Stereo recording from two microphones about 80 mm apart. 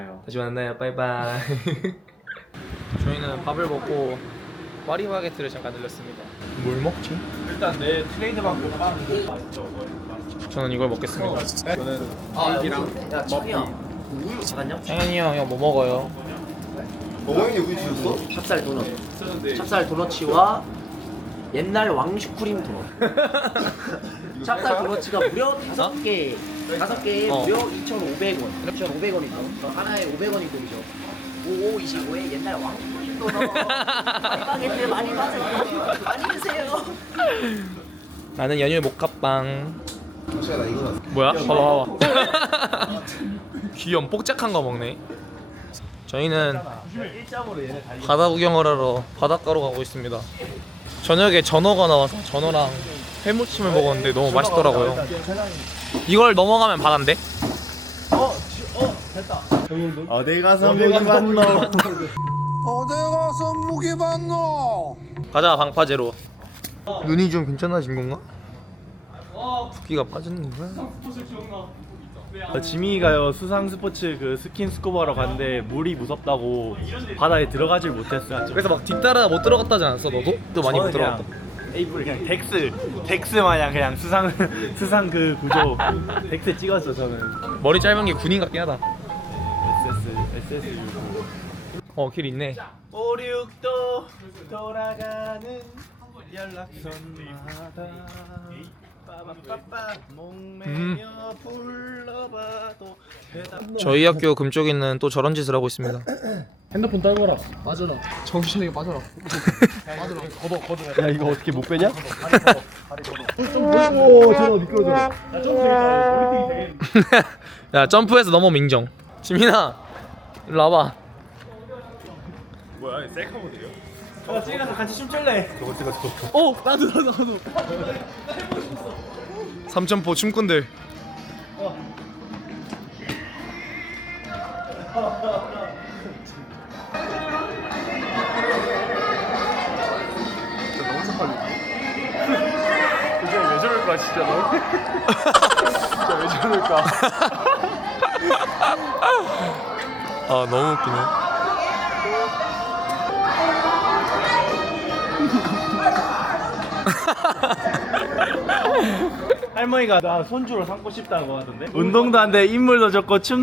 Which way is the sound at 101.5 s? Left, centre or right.
Left.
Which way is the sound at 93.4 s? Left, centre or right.
Centre.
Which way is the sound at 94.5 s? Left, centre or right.
Centre.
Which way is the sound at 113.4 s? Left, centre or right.
Right.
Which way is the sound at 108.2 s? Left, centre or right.
Centre.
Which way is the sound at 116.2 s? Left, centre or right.
Right.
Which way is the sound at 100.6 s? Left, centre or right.
Centre.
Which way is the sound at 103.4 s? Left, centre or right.
Centre.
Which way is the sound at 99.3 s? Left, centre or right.
Left.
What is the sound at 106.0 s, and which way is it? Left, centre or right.
Speech, right.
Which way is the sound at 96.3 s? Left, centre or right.
Centre.